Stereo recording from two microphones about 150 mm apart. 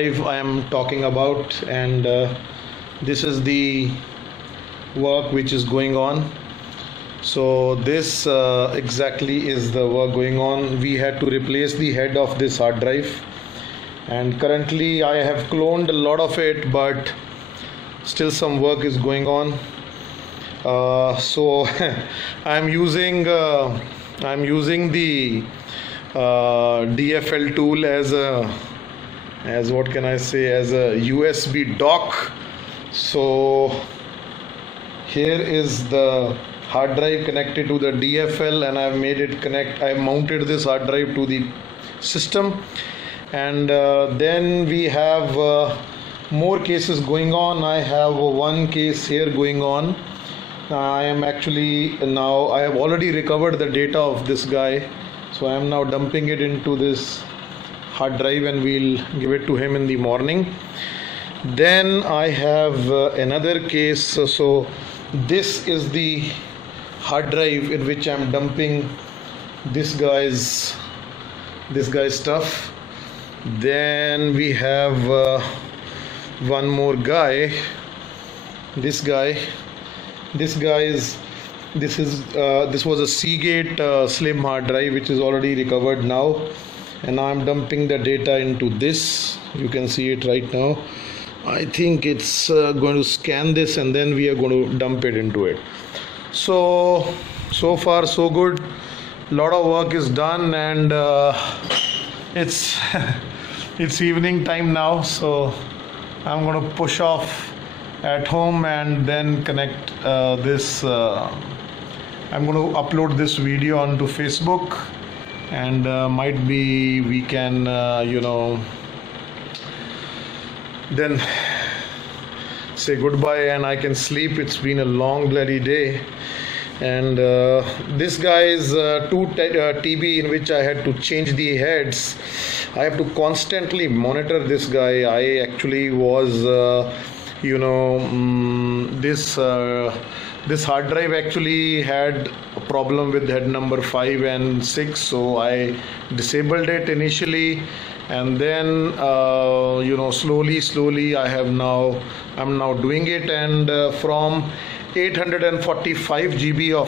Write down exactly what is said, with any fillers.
I am talking about, and uh, this is the work which is going on. So this uh, exactly is the work going on. We had to replace the head of this hard drive, and currently I have cloned a lot of it, but still some work is going on. Uh, so I'm using uh, I'm using the uh, D F L tool as a as what can I say as a U S B dock. So here is the hard drive connected to the D F L, and I've made it connect I've mounted this hard drive to the system, and uh, then we have uh, more cases going on. I have one case here going on. I am actually now I have already recovered the data of this guy, so I am now dumping it into this hard drive and we'll give it to him in the morning. Then I have uh, another case. So this is the hard drive in which I'm dumping this guy's this guy's stuff. Then we have uh, one more guy. This guy. This guy is this is uh, this was a Seagate uh, slim hard drive which is already recovered now, and I'm dumping the data into this. You can see it right now. I think it's uh, going to scan this, and then we are going to dump it into it. So so far so good. A lot of work is done, and uh, it's it's evening time now, so I'm going to push off at home and then connect uh, this uh, I'm going to upload this video onto Facebook, and uh, might be we can uh, you know then say goodbye and I can sleep. It's been a long bloody day, and uh, this guy is uh, two T B in which I had to change the heads. I have to constantly monitor this guy. I actually was uh, you know um, this uh, this hard drive actually had a problem with head number five and six, so I disabled it initially, and then uh, you know slowly slowly I have now I'm now doing it, and uh, from eight hundred forty-five G B of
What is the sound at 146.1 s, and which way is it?
Speech, 5° right (ahead or behind).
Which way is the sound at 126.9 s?
5° right (ahead or behind).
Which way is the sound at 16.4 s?
15° right (ahead or behind).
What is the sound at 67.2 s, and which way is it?
A man's voice, 30° right (ahead or behind).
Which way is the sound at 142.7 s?
5° right (ahead or behind).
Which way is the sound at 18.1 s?
15° right (ahead or behind).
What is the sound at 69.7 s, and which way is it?
A man's voice, 35° right (ahead or behind).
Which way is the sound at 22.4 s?
10° right (ahead or behind).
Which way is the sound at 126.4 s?
15° right (ahead or behind).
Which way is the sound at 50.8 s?
20° right (ahead or behind).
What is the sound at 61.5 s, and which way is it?
A man's voice, 10° right (ahead or behind).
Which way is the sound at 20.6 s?
15° right (ahead or behind).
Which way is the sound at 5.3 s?
25° right (ahead or behind).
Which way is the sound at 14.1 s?
25° right (ahead or behind).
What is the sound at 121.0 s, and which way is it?
Speech, centre (ahead or behind).